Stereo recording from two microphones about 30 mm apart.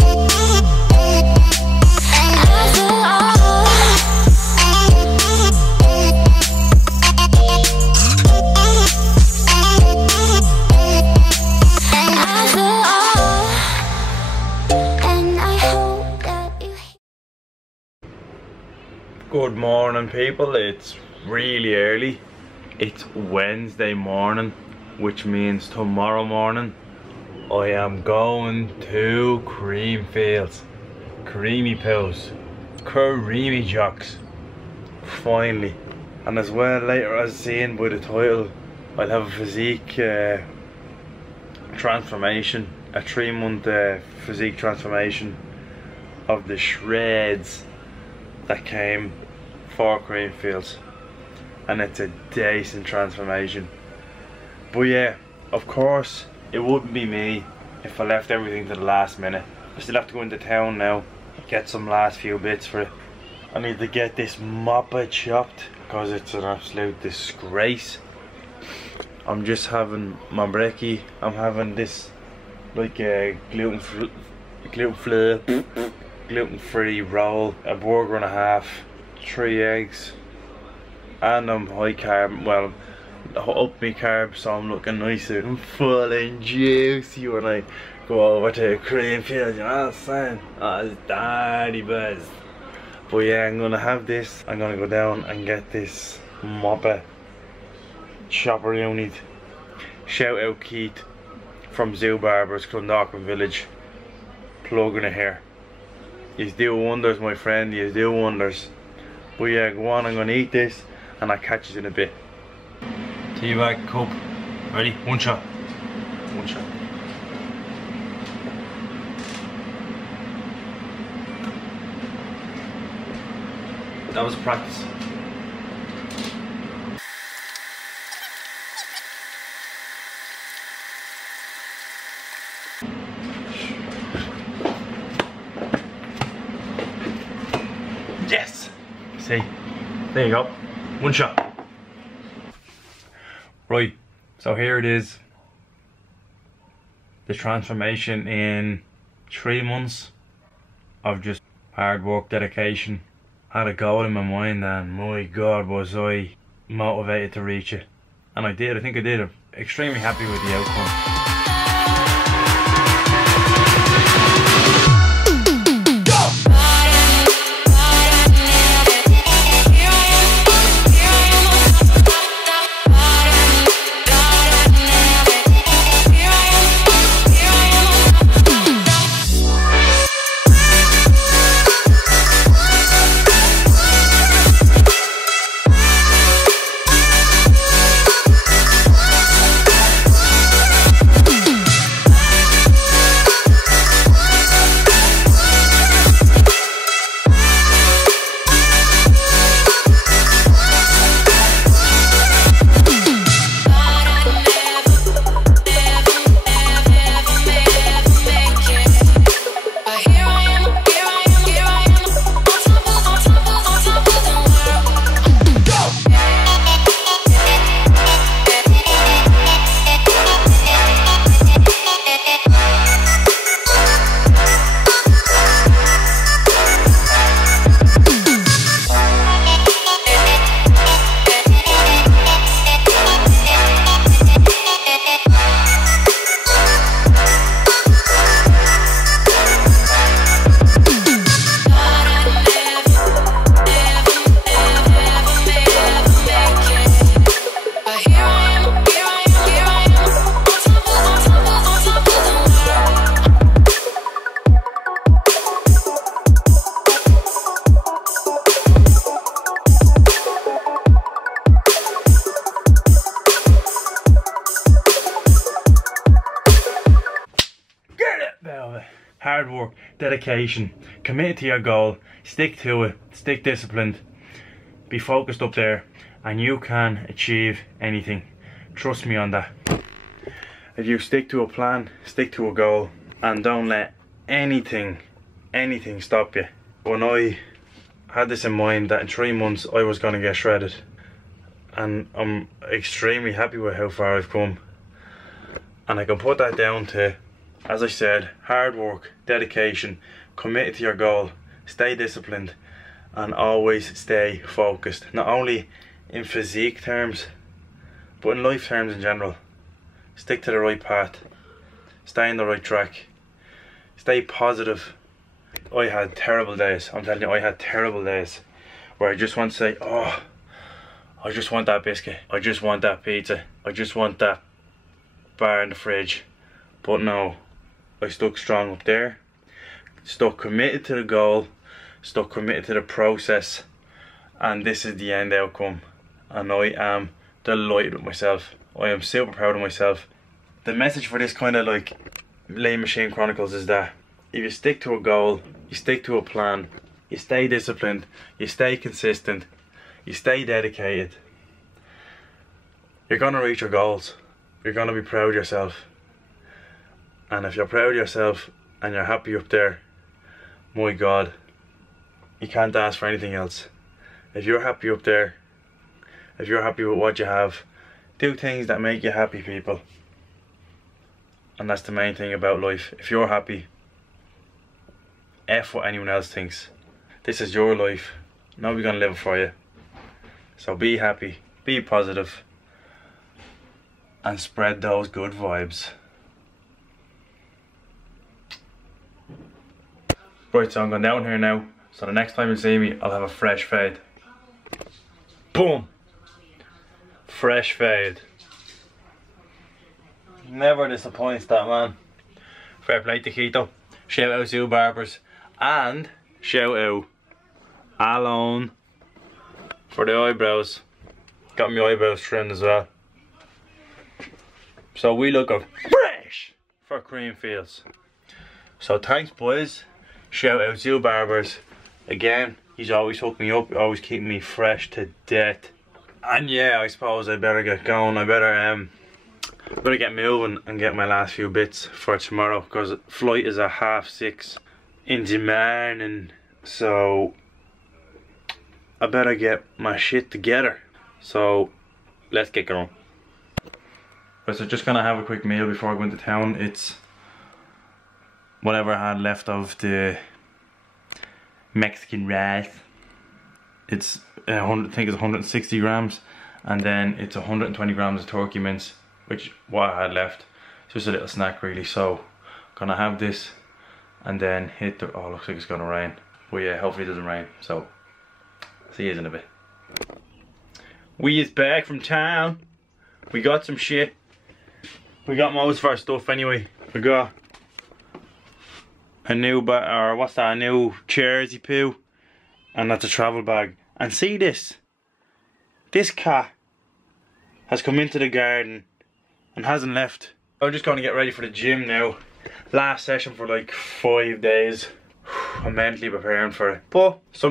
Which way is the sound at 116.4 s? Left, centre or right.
Centre.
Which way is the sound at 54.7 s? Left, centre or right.
Centre.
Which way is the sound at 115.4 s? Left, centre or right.
Centre.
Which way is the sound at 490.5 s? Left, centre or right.
Centre.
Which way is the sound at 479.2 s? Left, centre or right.
Right.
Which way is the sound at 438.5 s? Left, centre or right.
Centre.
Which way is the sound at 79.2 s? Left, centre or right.
Centre.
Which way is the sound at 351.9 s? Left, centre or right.
Centre.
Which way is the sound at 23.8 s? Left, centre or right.
Centre.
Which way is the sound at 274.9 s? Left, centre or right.
Centre.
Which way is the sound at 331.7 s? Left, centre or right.
Centre.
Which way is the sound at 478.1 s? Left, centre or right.
Centre.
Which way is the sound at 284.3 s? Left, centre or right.
Centre.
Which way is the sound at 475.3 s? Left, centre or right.
Centre.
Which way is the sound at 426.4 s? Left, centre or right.
Centre.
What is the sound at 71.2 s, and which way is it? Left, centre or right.
A man's voice, right.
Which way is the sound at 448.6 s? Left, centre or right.
Right.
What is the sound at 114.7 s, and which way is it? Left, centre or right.
Speech, centre.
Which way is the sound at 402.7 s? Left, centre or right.
Centre.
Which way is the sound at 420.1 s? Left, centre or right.
Centre.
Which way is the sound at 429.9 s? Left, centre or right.
Centre.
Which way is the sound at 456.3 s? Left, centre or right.
Right.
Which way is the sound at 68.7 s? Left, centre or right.
Centre.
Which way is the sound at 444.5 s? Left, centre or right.
Centre.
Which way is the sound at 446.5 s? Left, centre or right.
Right.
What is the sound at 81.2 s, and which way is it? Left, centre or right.
Speech, centre.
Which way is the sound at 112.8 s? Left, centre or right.
Right.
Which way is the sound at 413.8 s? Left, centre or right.
Centre.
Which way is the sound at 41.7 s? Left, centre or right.
Centre.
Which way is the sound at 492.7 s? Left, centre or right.
Centre.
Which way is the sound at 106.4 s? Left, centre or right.
Centre.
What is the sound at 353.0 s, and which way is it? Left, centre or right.
Speech, centre.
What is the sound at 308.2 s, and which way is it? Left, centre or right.
Speech, centre.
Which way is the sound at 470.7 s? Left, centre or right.
Centre.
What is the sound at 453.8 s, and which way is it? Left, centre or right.
Speech, right.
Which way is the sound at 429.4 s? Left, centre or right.
Centre.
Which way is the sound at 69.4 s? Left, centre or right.
Right.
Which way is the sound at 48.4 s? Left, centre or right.
Centre.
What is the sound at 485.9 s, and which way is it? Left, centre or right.
Speech, right.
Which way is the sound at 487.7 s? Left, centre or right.
Right.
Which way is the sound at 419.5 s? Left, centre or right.
Centre.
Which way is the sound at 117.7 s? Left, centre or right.
Centre.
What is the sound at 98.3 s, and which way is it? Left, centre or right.
Speech, centre.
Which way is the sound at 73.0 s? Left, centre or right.
Centre.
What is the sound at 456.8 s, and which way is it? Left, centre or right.
Speech, centre.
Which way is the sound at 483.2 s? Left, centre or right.
Right.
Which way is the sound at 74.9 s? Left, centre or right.
Centre.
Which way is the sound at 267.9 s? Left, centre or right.
Centre.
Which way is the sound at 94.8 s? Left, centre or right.
Centre.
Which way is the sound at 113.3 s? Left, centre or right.
Centre.